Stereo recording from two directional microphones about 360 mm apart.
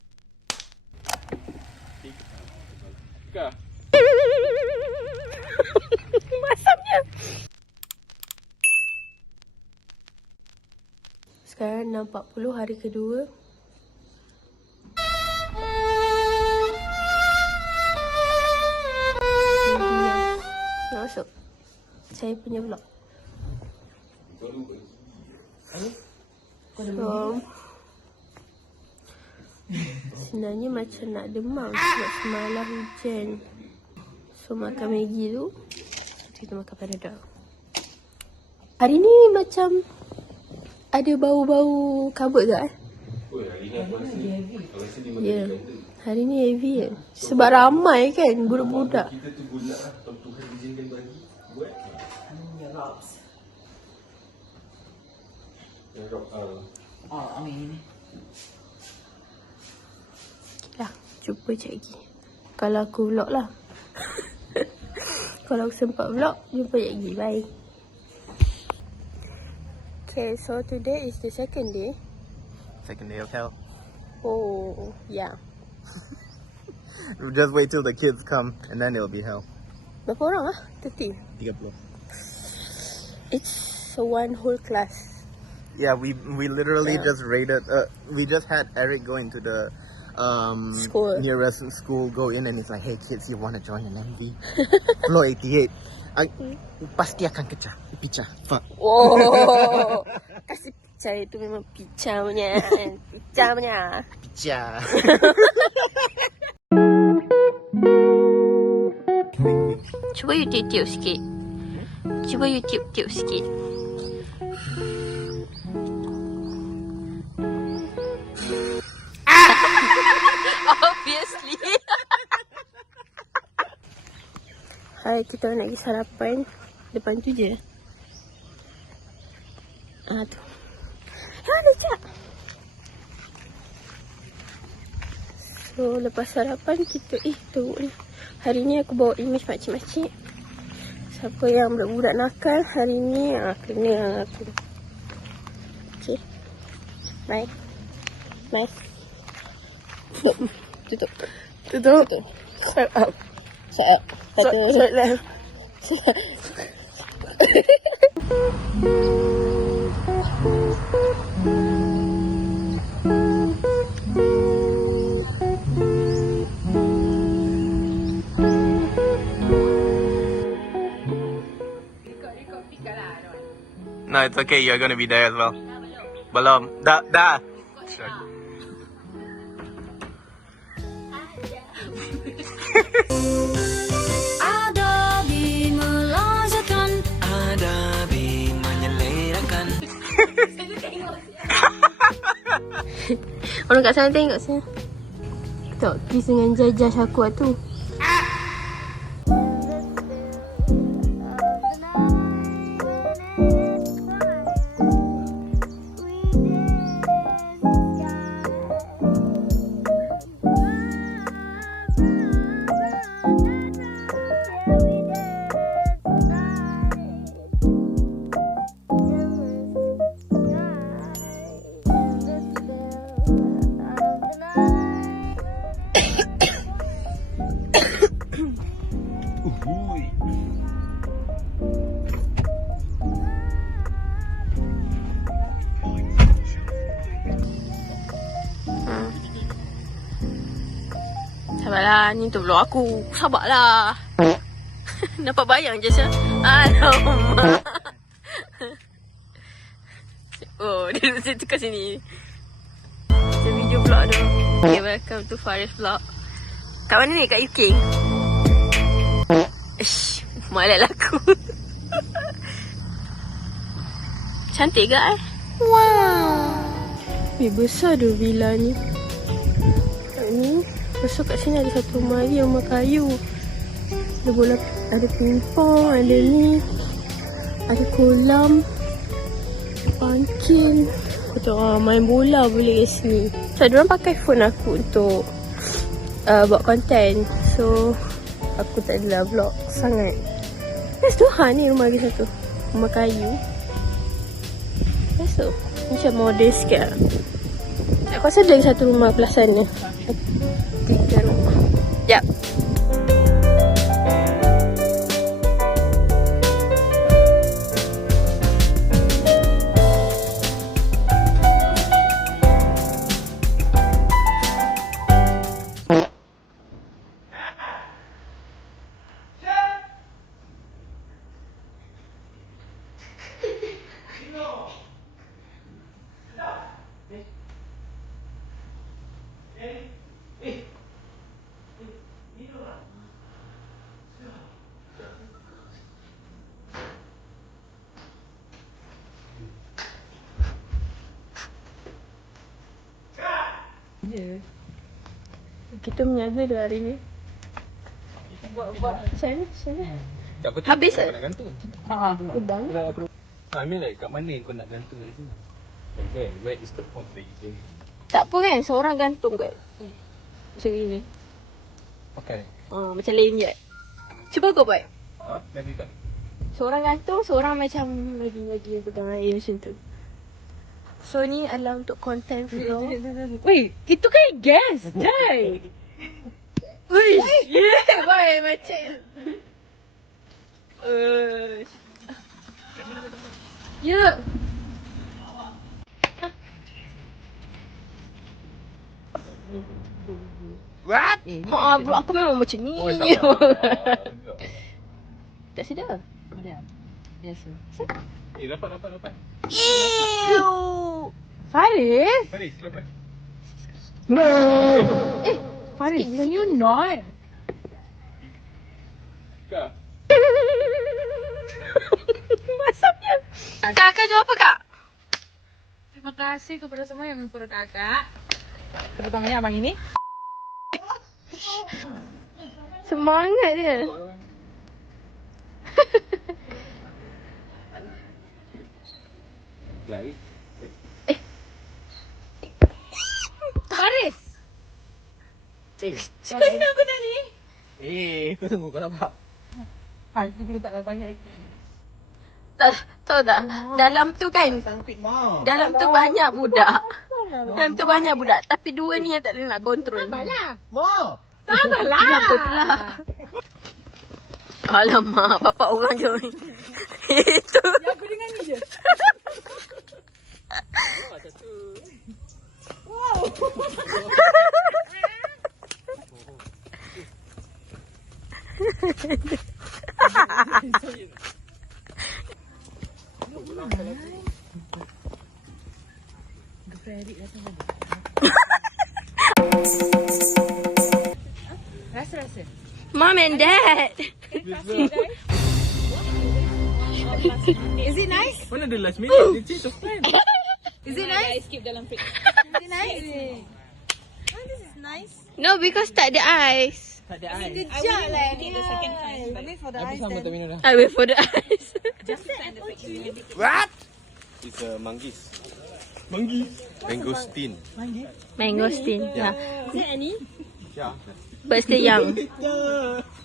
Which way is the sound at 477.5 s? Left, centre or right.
Centre.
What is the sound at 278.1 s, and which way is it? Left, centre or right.
Speech, centre.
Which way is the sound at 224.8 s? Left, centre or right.
Right.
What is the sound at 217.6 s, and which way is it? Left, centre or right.
Music, centre.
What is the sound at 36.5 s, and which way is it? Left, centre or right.
Speech, centre.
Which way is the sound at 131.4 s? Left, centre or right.
Centre.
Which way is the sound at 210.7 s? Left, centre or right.
Left.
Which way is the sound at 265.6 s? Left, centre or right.
Centre.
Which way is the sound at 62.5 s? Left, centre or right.
Centre.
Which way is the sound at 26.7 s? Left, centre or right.
Centre.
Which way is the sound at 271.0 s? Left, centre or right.
Centre.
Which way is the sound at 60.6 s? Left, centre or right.
Centre.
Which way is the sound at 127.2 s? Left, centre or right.
Centre.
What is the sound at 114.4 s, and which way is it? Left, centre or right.
Music, centre.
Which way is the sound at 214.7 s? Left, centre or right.
Centre.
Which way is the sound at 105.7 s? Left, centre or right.
Centre.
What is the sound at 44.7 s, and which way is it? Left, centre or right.
Speech, centre.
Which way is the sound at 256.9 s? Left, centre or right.
Centre.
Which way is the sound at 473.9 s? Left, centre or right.
Right.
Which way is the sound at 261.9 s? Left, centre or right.
Centre.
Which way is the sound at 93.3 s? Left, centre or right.
Centre.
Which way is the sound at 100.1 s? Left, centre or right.
Right.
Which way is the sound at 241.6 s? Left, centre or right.
Centre.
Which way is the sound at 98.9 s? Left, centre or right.
Centre.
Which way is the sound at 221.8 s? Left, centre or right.
Centre.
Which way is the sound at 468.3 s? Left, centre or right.
Centre.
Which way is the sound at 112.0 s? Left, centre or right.
Centre.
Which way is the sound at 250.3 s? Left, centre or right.
Centre.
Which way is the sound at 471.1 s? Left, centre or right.
Centre.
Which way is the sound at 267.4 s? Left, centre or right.
Centre.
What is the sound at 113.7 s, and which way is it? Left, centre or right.
Music, centre.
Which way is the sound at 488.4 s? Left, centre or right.
Centre.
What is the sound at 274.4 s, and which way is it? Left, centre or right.
Speech, centre.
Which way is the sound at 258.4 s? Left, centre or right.
Centre.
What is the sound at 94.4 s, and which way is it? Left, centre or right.
Speech, centre.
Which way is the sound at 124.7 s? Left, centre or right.
Centre.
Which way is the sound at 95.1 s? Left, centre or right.
Centre.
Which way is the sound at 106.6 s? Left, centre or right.
Centre.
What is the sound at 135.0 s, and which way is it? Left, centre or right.
Speech, centre.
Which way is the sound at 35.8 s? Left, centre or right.
Centre.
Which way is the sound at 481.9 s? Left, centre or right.
Centre.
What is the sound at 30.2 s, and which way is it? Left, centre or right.
Speech, centre.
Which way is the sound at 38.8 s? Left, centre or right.
Centre.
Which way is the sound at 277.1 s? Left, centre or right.
Centre.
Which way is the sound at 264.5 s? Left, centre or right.
Centre.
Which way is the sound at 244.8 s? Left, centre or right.
Centre.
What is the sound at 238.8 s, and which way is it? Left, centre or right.
Music, centre.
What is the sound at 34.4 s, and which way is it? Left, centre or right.
Speech, centre.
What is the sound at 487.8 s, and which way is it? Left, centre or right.
A woman's voice, centre.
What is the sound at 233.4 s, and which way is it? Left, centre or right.
Music, centre.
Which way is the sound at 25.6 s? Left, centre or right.
Centre.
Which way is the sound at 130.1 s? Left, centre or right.
Centre.